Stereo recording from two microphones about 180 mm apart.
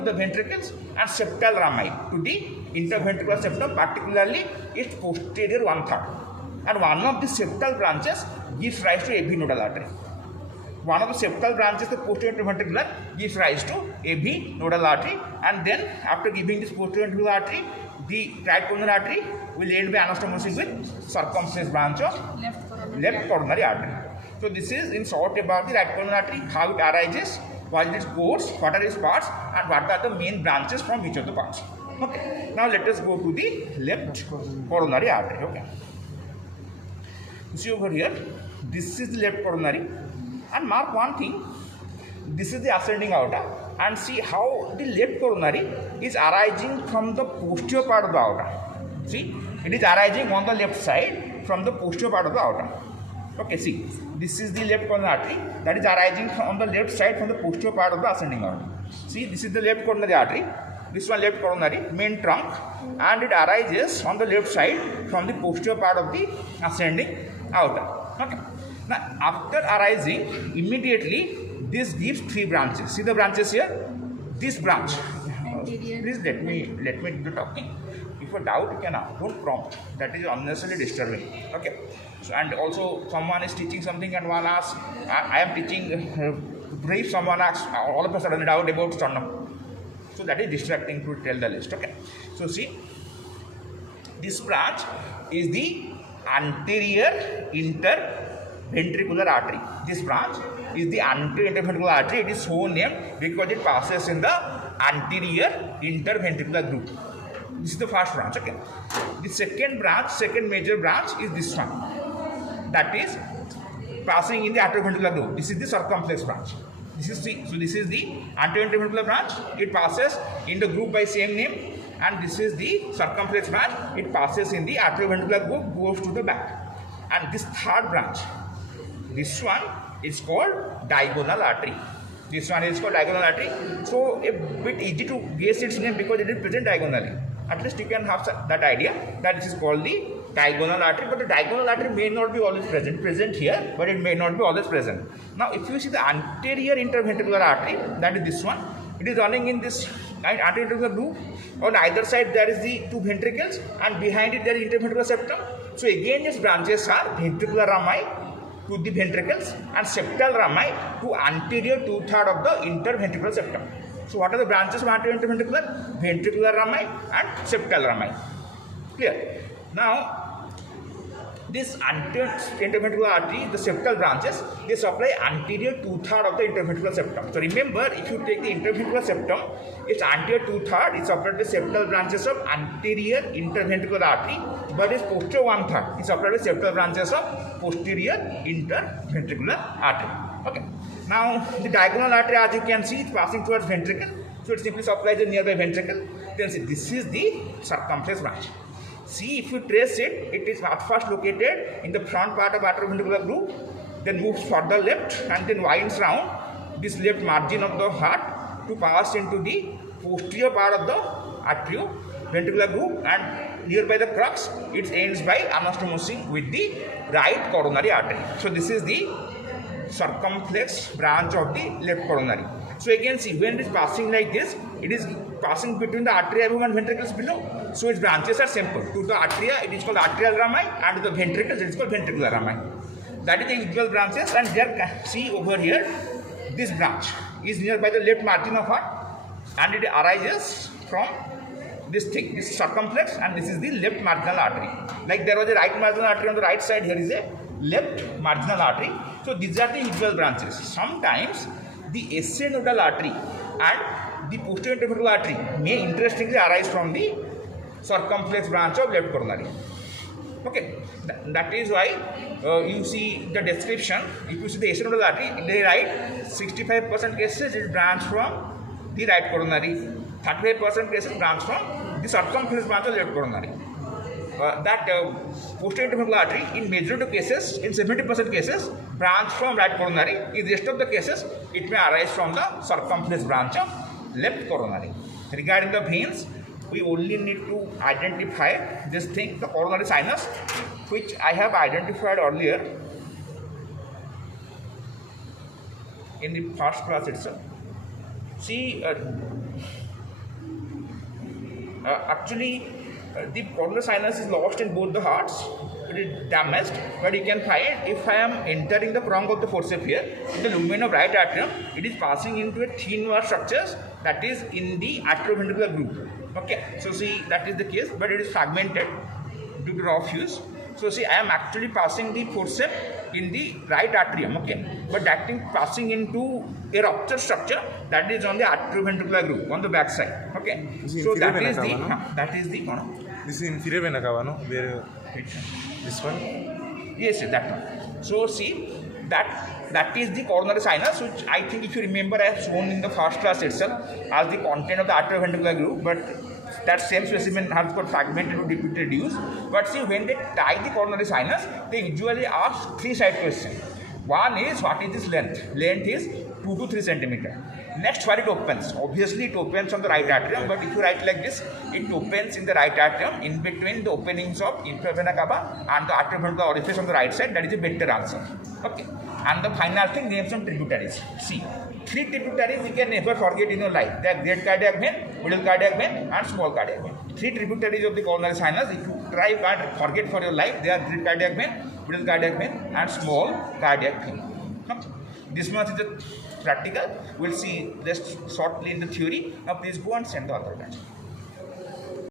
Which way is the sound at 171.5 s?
65° right (ahead or behind).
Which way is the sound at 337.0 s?
75° right (ahead or behind).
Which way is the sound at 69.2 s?
65° right (ahead or behind).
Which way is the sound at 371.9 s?
80° right.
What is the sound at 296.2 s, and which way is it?
Speech, 50° right (ahead or behind).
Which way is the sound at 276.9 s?
70° right (ahead or behind).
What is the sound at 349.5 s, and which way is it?
A man's voice, 70° right (ahead or behind).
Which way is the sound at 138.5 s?
55° right (ahead or behind).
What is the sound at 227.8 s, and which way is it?
Speech, 70° right (ahead or behind).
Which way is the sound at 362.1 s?
85° right.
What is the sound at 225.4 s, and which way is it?
A man's voice, 60° right (ahead or behind).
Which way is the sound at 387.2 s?
80° right.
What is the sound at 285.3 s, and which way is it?
A man's voice, 75° right (ahead or behind).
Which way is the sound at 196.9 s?
60° right (ahead or behind).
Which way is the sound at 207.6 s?
60° right (ahead or behind).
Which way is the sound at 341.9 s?
70° right (ahead or behind).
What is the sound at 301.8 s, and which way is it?
A man's voice, 50° right (ahead or behind).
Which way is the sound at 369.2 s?
90° right.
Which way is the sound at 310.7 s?
65° right (ahead or behind).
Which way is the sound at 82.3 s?
65° right (ahead or behind).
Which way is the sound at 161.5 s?
65° right (ahead or behind).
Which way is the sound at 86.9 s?
65° right (ahead or behind).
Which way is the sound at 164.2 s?
65° right (ahead or behind).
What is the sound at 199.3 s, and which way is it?
A man's voice, 60° right (ahead or behind).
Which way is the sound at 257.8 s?
65° right (ahead or behind).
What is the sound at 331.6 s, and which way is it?
A man's voice, 70° right (ahead or behind).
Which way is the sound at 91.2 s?
65° right (ahead or behind).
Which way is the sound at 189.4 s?
55° right (ahead or behind).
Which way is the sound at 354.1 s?
70° right (ahead or behind).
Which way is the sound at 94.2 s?
65° right (ahead or behind).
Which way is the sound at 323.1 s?
75° right (ahead or behind).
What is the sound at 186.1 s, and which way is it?
A man's voice, 60° right (ahead or behind).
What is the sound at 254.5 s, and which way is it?
Speech, 65° right (ahead or behind).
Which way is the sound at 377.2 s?
85° right.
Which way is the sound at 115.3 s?
70° right (ahead or behind).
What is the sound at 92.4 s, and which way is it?
A man's voice, 65° right (ahead or behind).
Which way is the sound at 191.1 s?
60° right (ahead or behind).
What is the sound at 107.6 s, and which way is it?
A man's voice, 65° right (ahead or behind).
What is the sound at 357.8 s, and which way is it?
A man's voice, 75° right (ahead or behind).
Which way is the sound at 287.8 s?
50° right (ahead or behind).